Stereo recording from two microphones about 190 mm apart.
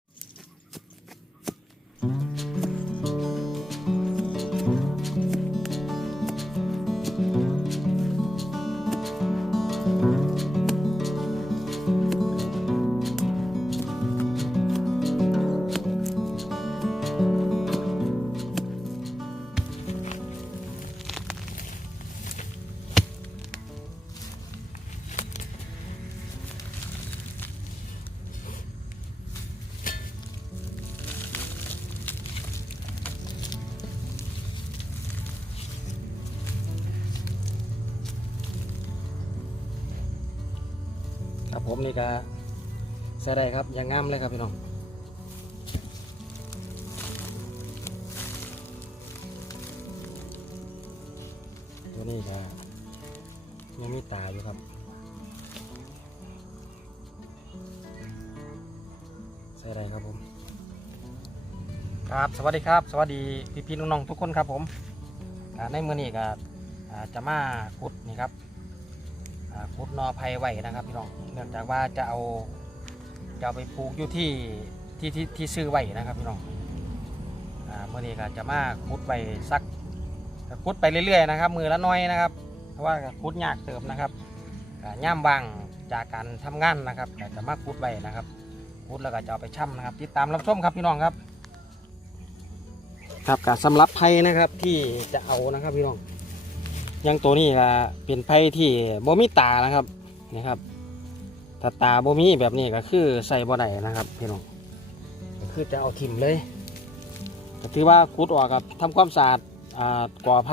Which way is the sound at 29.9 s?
45° left (ahead or behind).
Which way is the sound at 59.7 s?
30° left (ahead or behind).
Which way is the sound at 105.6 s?
50° left (ahead or behind).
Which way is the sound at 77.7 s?
Centre (ahead or behind).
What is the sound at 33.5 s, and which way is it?
Music, 20° left (ahead or behind).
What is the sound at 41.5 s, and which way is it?
Music, 30° left (ahead or behind).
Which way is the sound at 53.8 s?
35° left (ahead or behind).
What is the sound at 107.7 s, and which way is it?
Speech, 35° left (ahead or behind).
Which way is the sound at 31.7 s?
10° left (ahead or behind).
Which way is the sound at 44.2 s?
30° left (ahead or behind).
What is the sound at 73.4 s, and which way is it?
Speech, centre (ahead or behind).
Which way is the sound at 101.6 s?
30° left (ahead or behind).